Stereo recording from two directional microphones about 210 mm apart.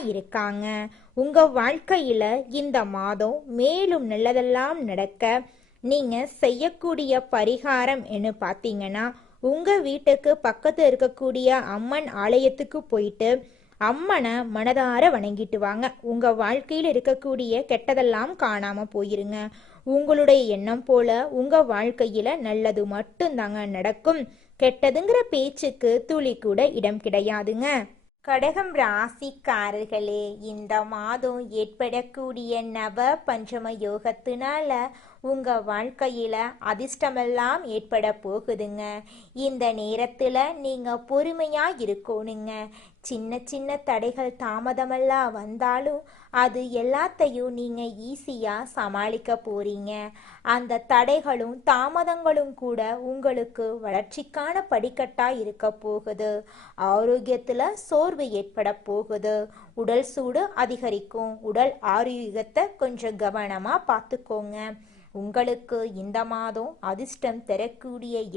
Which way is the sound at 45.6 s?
Centre (ahead or behind).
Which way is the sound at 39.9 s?
5° right (ahead or behind).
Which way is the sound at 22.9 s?
5° left (ahead or behind).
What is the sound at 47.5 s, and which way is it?
A woman's voice, 25° left (ahead or behind).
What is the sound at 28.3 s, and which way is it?
A woman's voice, 5° right (ahead or behind).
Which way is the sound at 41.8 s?
30° left (ahead or behind).